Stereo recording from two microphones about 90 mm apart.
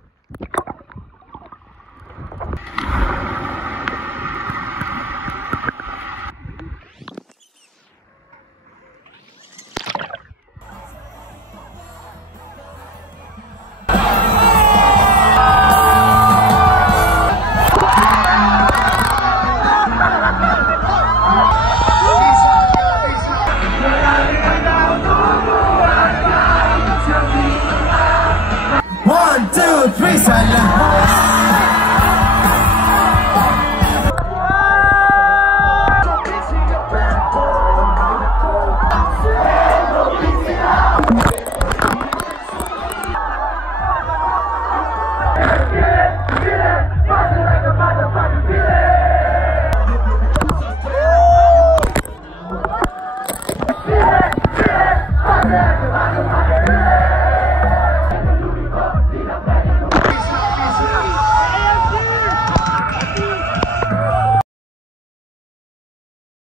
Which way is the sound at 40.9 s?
20° left (ahead or behind).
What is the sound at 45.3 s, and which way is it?
Crowd, 20° left (ahead or behind).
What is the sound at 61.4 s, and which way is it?
Run, 45° left (ahead or behind).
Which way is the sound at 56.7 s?
20° left (ahead or behind).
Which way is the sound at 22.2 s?
70° left (ahead or behind).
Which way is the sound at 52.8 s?
60° left (ahead or behind).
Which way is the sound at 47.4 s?
20° left (ahead or behind).